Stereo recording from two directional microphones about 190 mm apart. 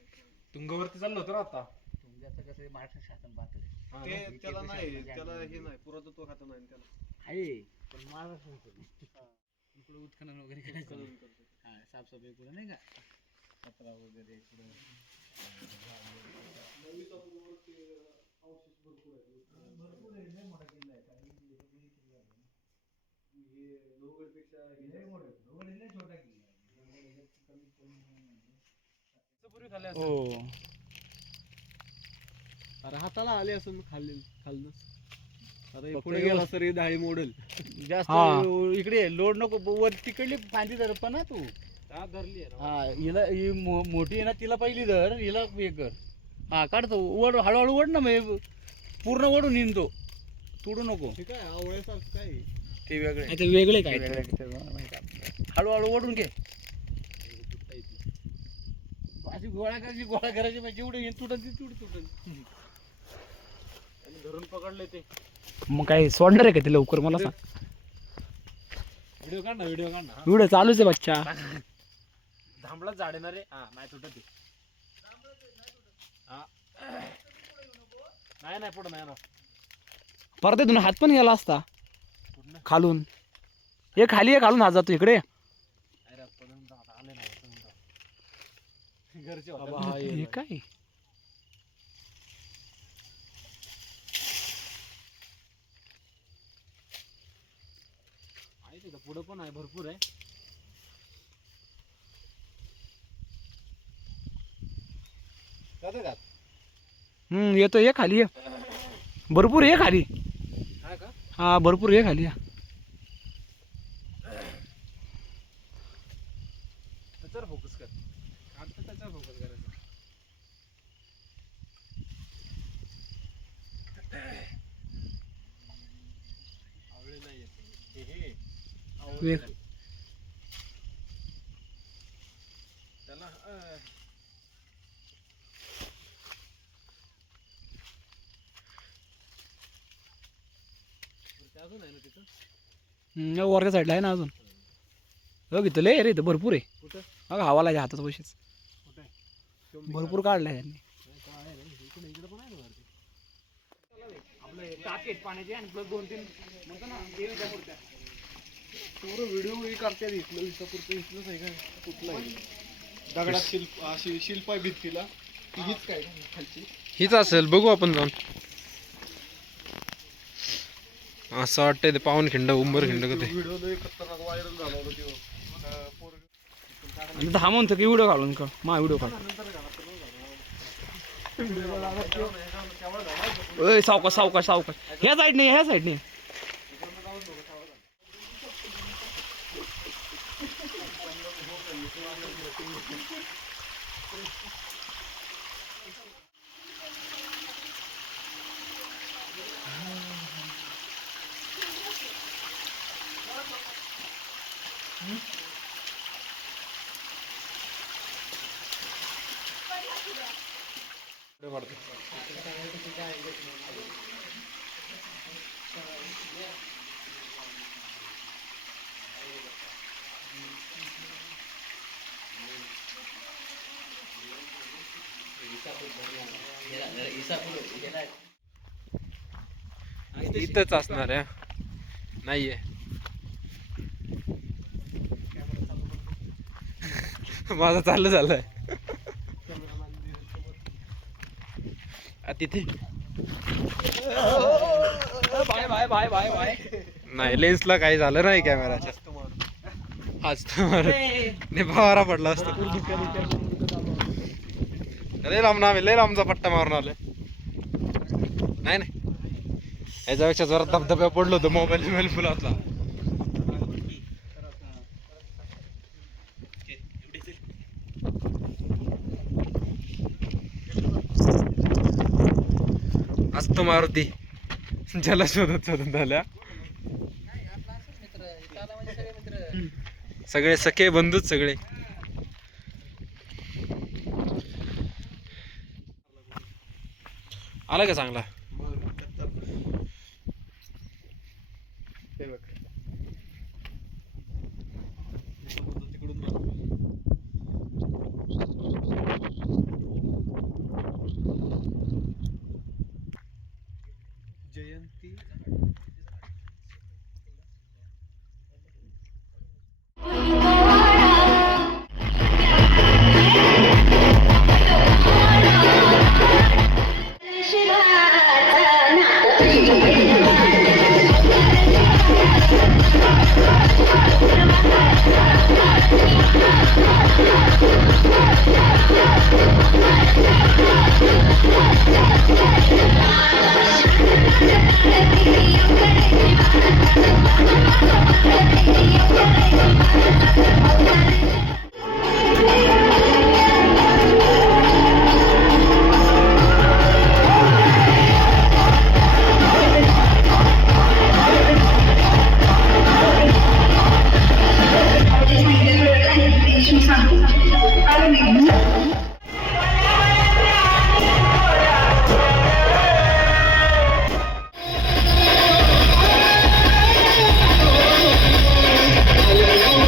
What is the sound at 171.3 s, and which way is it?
Speech, 10° right (ahead or behind).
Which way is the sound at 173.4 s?
20° right (ahead or behind).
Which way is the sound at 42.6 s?
60° right (ahead or behind).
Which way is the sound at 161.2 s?
20° right (ahead or behind).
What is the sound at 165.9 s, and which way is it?
Speech, 30° right (ahead or behind).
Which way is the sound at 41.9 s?
5° left (ahead or behind).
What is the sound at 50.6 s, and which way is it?
Speech, 75° right (ahead or behind).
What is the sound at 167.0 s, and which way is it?
Speech, 10° right (ahead or behind).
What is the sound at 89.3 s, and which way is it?
Speech, 15° left (ahead or behind).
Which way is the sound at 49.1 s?
55° right (ahead or behind).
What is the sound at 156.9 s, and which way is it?
Speech, 15° right (ahead or behind).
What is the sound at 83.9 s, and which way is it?
Speech, 5° left (ahead or behind).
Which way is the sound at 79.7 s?
55° left (ahead or behind).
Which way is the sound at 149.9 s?
20° left (ahead or behind).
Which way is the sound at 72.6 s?
15° right (ahead or behind).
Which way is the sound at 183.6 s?
25° right (ahead or behind).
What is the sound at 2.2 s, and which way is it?
Speech, 50° left (ahead or behind).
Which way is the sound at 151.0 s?
25° left (ahead or behind).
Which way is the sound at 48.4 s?
50° left (ahead or behind).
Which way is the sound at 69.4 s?
35° right (ahead or behind).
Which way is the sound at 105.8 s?
40° right (ahead or behind).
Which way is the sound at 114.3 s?
5° right (ahead or behind).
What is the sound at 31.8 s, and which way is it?
Cricket, 45° left (ahead or behind).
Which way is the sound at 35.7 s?
60° left (ahead or behind).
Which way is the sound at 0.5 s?
60° left (ahead or behind).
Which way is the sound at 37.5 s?
40° left (ahead or behind).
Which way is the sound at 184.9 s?
35° right (ahead or behind).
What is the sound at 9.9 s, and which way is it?
Speech, 50° left (ahead or behind).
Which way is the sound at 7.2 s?
40° left (ahead or behind).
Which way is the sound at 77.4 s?
50° left (ahead or behind).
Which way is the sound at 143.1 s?
Centre (ahead or behind).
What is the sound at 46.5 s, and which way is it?
Speech, 55° right (ahead or behind).